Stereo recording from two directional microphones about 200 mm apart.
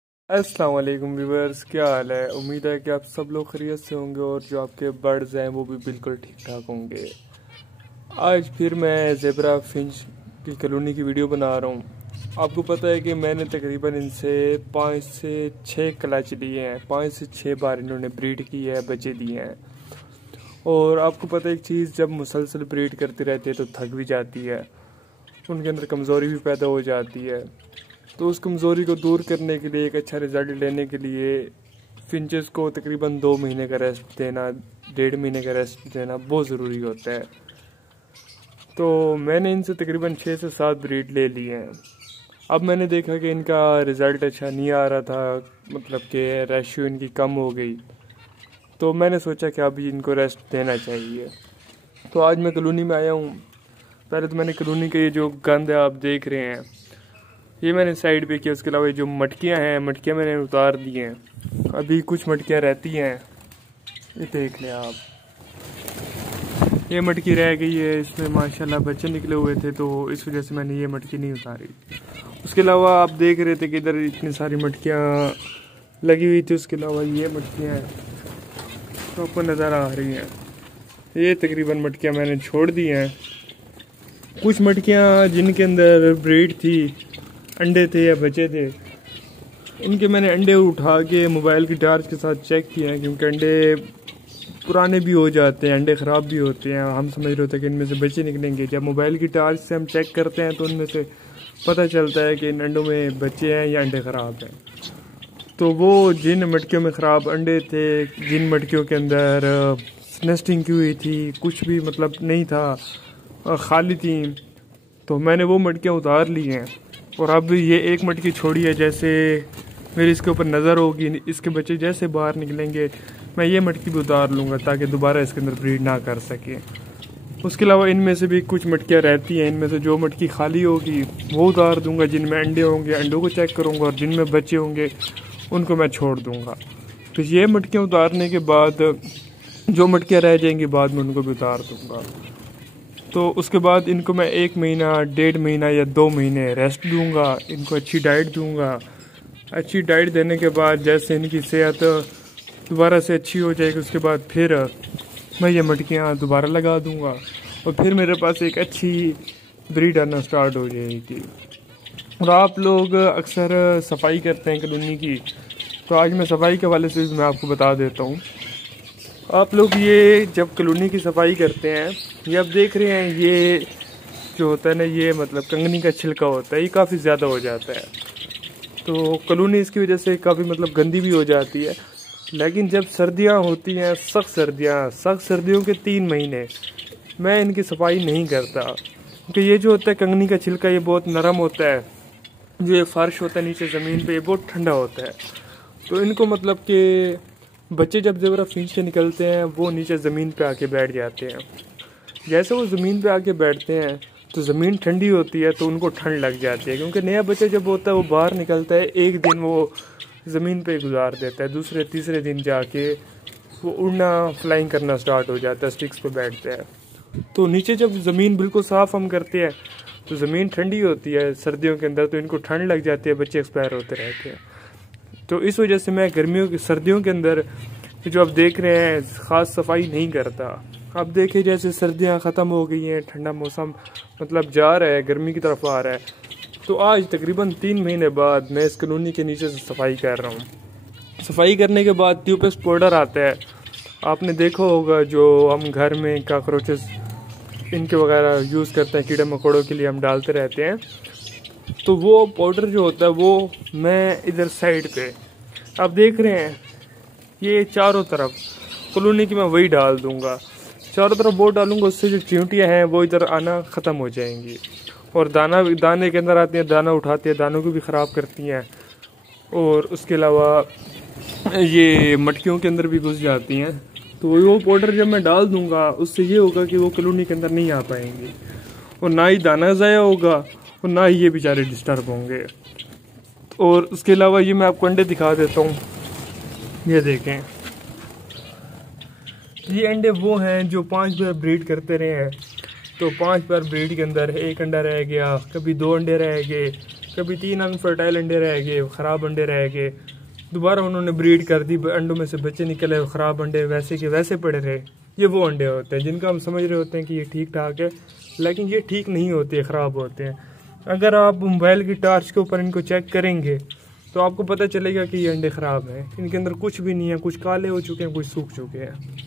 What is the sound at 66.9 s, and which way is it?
Speech, 5° left (ahead or behind).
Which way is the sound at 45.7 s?
25° right (ahead or behind).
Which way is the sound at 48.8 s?
25° right (ahead or behind).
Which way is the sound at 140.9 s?
20° left (ahead or behind).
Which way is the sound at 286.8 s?
5° right (ahead or behind).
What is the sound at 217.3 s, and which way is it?
Speech, 30° right (ahead or behind).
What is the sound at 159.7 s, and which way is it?
Speech, 20° left (ahead or behind).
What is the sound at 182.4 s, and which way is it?
Speech, 10° right (ahead or behind).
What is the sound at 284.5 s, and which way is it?
Speech, 10° left (ahead or behind).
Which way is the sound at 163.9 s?
25° left (ahead or behind).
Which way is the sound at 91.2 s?
25° left (ahead or behind).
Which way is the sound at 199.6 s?
5° right (ahead or behind).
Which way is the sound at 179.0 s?
10° right (ahead or behind).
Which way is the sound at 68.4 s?
10° right (ahead or behind).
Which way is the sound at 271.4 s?
5° right (ahead or behind).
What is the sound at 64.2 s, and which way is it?
Speech, 15° right (ahead or behind).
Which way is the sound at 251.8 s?
20° right (ahead or behind).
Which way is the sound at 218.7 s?
10° right (ahead or behind).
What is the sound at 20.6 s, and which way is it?
Speech, 20° right (ahead or behind).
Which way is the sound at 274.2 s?
20° left (ahead or behind).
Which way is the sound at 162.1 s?
15° left (ahead or behind).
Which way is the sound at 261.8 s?
20° right (ahead or behind).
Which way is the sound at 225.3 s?
5° right (ahead or behind).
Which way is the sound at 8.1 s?
25° right (ahead or behind).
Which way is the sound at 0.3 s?
15° right (ahead or behind).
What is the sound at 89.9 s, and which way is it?
Speech, 30° left (ahead or behind).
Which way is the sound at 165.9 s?
15° left (ahead or behind).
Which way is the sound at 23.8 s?
15° right (ahead or behind).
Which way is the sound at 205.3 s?
10° right (ahead or behind).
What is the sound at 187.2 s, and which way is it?
Speech, 15° right (ahead or behind).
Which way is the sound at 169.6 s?
5° left (ahead or behind).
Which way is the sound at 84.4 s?
25° left (ahead or behind).